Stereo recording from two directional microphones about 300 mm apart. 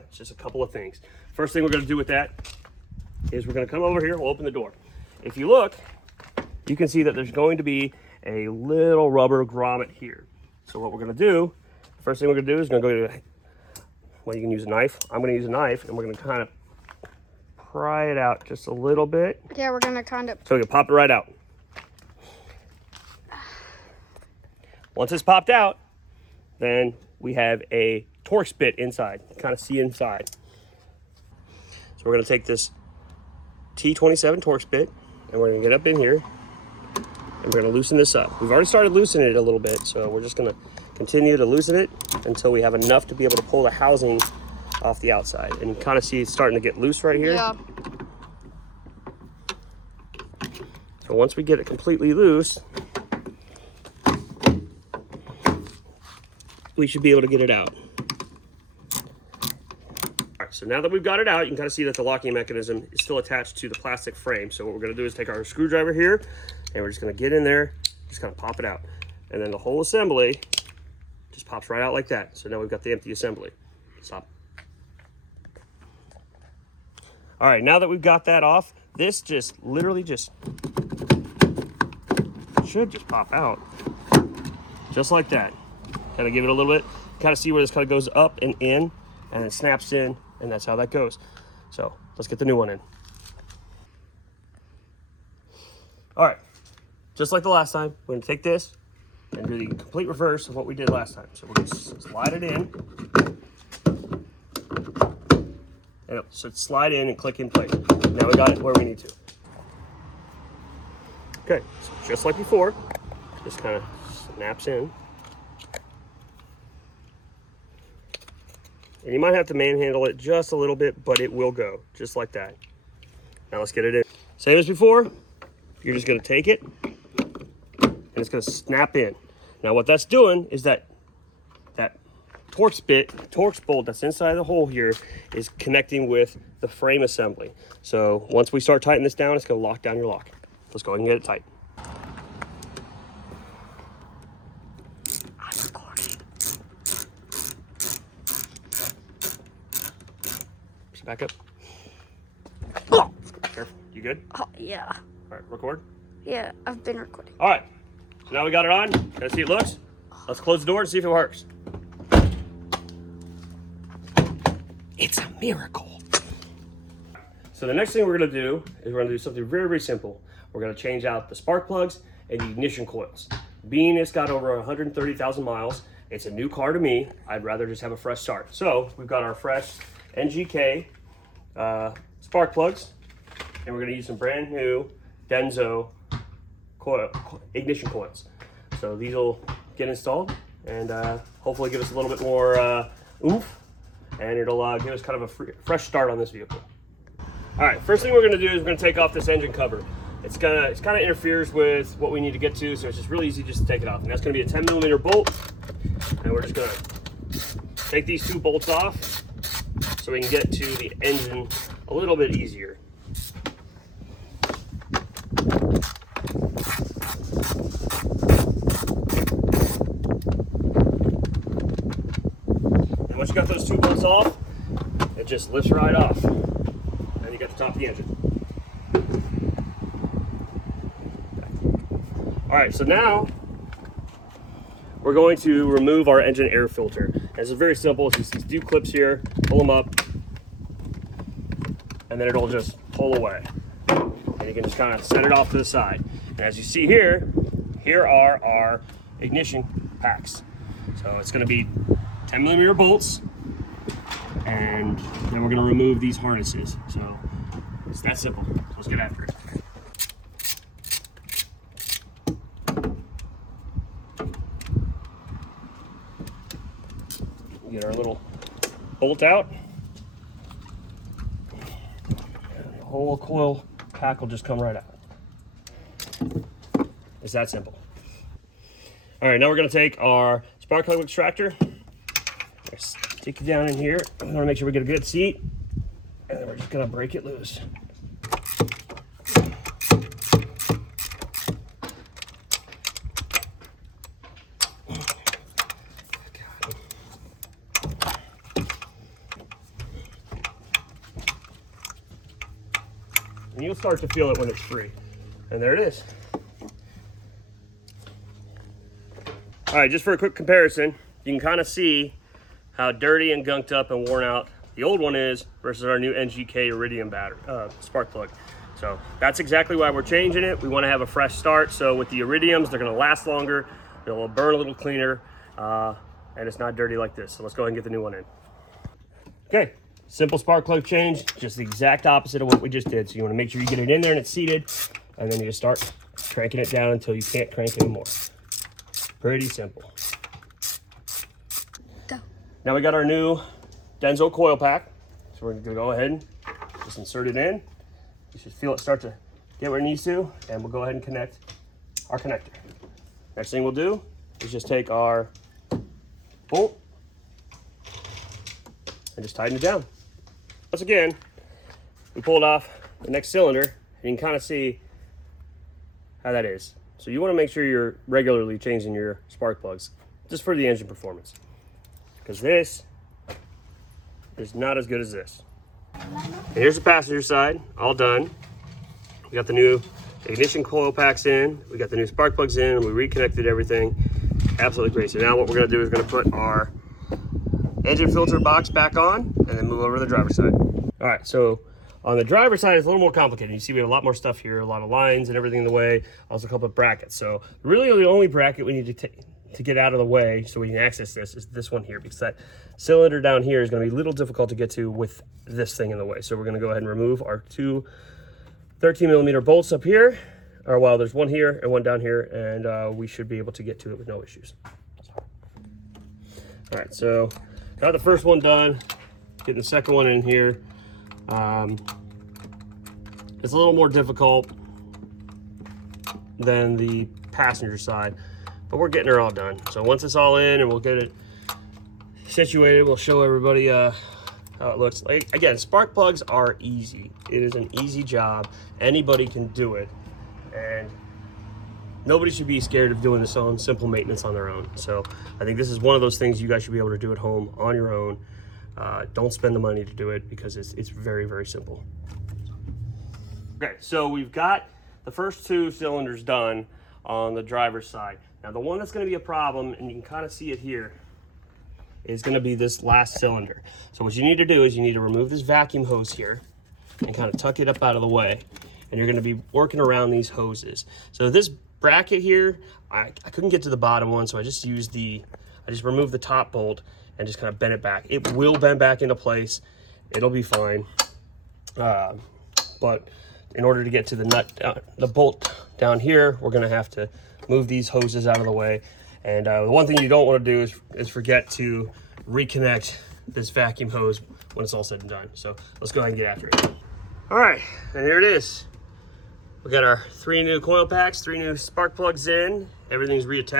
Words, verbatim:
It's just a couple of things. First thing we're going to do with that is we're going to come over here, we'll open the door. If you look, you can see that there's going to be a little rubber grommet here. So what we're going to do, first thing we're going to do is going to go to, well, you can use a knife. I'm going to use a knife, and we're going to kind of pry it out just a little bit. Yeah, we're going to kind of... So we can pop it right out. Once it's popped out, then we have a Torx bit inside. You kind of see inside. So we're going to take this T twenty-seven Torx bit, and we're going to get up in here, and we're going to loosen this up. We've already started loosening it a little bit, so we're just going to continue to loosen it until we have enough to be able to pull the housing off the outside. And you kind of see it's starting to get loose right here. Yeah. So once we get it completely loose, we should be able to get it out. All right, so now that we've got it out, you can kind of see that the locking mechanism is still attached to the plastic frame. So what we're going to do is take our screwdriver here, and we're just going to get in there, just kind of pop it out. And then the whole assembly just pops right out like that. So now we've got the empty assembly. Stop. All right, now that we've got that off, this just literally just should just pop out. Just like that. Kind of give it a little bit. Kind of see where this kind of goes up and in, and it snaps in, and that's how that goes. So let's get the new one in. All right, just like the last time, we're gonna take this and do the complete reverse of what we did last time. So we're gonna slide it in, and it should slide in and click in place. Now we got it where we need to. Okay, so just like before, just kind of snaps in. And you might have to manhandle it just a little bit, but it will go, just like that. Now let's get it in. Same as before, you're just gonna take it, and it's gonna snap in. Now what that's doing is that that Torx bit, Torx bolt that's inside the hole here is connecting with the frame assembly. So once we start tightening this down, it's gonna lock down your lock. Let's go ahead and get it tight. Back up. Oh. Careful. You good? Oh, yeah. All right, record? Yeah, I've been recording. All right. So now we got it on. Can I see it looks? Let's close the door and see if it works. It's a miracle. So the next thing we're going to do is we're going to do something very, very simple. We're going to change out the spark plugs and the ignition coils. Being it's got over one hundred thirty thousand miles, it's a new car to me. I'd rather just have a fresh start. So we've got our fresh N G K uh, spark plugs, and we're going to use some brand new Denso coil, ignition coils. So these will get installed and uh, hopefully give us a little bit more uh, oomph, and it'll uh, give us kind of a free, fresh start on this vehicle. All right, first thing we're going to do is we're going to take off this engine cover. It's gonna, it's kind of interferes with what we need to get to, so it's just really easy just to take it off. And that's going to be a ten millimeter bolt, and we're just going to take these two bolts off so we can get to the engine a little bit easier. And once you got those two bolts off, it just lifts right off, and you get the top of the engine. All right, so now we're going to remove our engine air filter. And this is very simple. It's just these two clips here, pull them up, and then it'll just pull away. And you can just kind of set it off to the side. And as you see here, here are our ignition packs. So it's gonna be ten millimeter bolts, and then we're gonna remove these harnesses. So it's that simple. Let's get after it. Get our little bolt out. The whole coil pack will just come right out. It's that simple. All right, now we're gonna take our spark plug extractor, stick it down in here. We wanna make sure we get a good seat, and then we're just gonna break it loose. And you'll start to feel it when it's free. And there it is. All right, just for a quick comparison, you can kind of see how dirty and gunked up and worn out the old one is versus our new N G K Iridium battery, uh, spark plug. So that's exactly why we're changing it. We want to have a fresh start. So with the Iridiums, they're going to last longer. They'll burn a little cleaner, uh, and it's not dirty like this. So let's go ahead and get the new one in. Okay. Simple spark plug change, just the exact opposite of what we just did. So you want to make sure you get it in there and it's seated, and then you just start cranking it down until you can't crank anymore. Pretty simple. Go. Now we got our new Denso coil pack. So we're going to go ahead and just insert it in. You should feel it start to get where it needs to, and we'll go ahead and connect our connector. Next thing we'll do is just take our bolt and just tighten it down. Once again, we pulled off the next cylinder, and you can kind of see how that is. So you want to make sure you're regularly changing your spark plugs, just for the engine performance. Because this is not as good as this. And here's the passenger side, all done. We got the new ignition coil packs in, we got the new spark plugs in, and we reconnected everything. Absolutely great. So now what we're going to do is we're going to put our engine filter box back on, and then move over to the driver's side. All right, so on the driver's side, it's a little more complicated. You see we have a lot more stuff here, a lot of lines and everything in the way, also a couple of brackets. So really the only bracket we need to take to get out of the way so we can access this is this one here, because that cylinder down here is going to be a little difficult to get to with this thing in the way. So we're going to go ahead and remove our two thirteen millimeter bolts up here, or well, there's one here and one down here, and uh, we should be able to get to it with no issues. All right, so got the first one done, getting the second one in here. Um, it's a little more difficult than the passenger side, but we're getting her all done. So once it's all in and we'll get it situated, we'll show everybody uh, how it looks. Like, again, spark plugs are easy. It is an easy job. Anybody can do it, and nobody should be scared of doing this on simple maintenance on their own. So I think this is one of those things you guys should be able to do at home on your own. Uh, don't spend the money to do it, because it's, it's very, very simple. Okay, so we've got the first two cylinders done on the driver's side. Now the one that's going to be a problem, and you can kind of see it here, is going to be this last cylinder. So what you need to do is you need to remove this vacuum hose here and kind of tuck it up out of the way. And you're going to be working around these hoses. So this bracket here, I, I couldn't get to the bottom one, so I just used the, I just removed the top bolt and just kind of bent it back. It will bend back into place. It'll be fine. Uh, but in order to get to the nut, uh, the bolt down here, we're gonna have to move these hoses out of the way. And uh, the one thing you don't wanna do is, is forget to reconnect this vacuum hose when it's all said and done. So let's go ahead and get after it. All right, and here it is. We got our three new coil packs, three new spark plugs in. Everything's reattached.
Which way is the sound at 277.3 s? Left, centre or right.
Left.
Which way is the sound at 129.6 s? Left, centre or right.
Left.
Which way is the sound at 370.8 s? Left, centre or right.
Centre.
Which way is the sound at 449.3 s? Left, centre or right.
Centre.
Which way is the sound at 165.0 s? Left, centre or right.
Centre.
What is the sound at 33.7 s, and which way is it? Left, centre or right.
Speech, centre.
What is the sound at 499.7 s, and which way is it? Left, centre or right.
Speech, centre.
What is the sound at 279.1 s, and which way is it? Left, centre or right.
Speech, left.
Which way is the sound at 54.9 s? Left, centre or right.
Centre.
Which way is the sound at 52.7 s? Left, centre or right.
Left.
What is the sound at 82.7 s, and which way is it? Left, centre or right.
Speech, left.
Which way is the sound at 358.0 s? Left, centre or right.
Right.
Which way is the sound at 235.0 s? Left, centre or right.
Centre.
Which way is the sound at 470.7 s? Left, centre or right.
Centre.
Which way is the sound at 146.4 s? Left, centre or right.
Centre.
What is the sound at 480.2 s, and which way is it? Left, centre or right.
Speech, centre.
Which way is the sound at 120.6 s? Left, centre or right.
Centre.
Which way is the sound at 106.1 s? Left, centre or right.
Centre.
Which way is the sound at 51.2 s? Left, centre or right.
Centre.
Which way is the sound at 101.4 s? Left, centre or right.
Centre.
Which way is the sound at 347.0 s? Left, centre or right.
Centre.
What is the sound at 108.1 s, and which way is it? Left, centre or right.
Speech, centre.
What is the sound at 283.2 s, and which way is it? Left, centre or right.
Speech, left.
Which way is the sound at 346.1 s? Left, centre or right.
Centre.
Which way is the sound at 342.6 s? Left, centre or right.
Centre.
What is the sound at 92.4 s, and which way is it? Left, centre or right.
Speech, centre.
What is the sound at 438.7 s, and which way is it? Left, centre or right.
Speech, centre.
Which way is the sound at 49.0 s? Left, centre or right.
Centre.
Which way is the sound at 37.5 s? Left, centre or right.
Centre.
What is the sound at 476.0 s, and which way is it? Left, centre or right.
Speech, centre.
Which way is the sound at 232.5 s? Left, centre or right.
Right.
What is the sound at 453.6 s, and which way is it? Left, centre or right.
Speech, centre.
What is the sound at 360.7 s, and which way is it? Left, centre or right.
Speech, centre.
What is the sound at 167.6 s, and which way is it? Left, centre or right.
Speech, centre.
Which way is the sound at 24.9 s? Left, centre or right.
Centre.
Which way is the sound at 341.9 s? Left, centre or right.
Centre.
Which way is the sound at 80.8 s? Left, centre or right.
Centre.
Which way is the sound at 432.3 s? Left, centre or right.
Right.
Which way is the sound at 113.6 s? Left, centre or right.
Centre.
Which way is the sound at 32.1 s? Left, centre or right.
Centre.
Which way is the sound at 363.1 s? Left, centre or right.
Centre.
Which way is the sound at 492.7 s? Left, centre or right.
Centre.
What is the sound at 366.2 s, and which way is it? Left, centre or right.
Speech, centre.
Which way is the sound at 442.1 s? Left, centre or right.
Centre.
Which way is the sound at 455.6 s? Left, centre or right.
Centre.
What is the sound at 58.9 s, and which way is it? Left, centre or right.
Gears, centre.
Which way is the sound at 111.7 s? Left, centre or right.
Right.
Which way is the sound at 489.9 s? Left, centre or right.
Centre.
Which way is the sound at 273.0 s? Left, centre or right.
Centre.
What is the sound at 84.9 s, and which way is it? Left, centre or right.
Speech, left.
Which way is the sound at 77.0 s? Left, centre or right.
Left.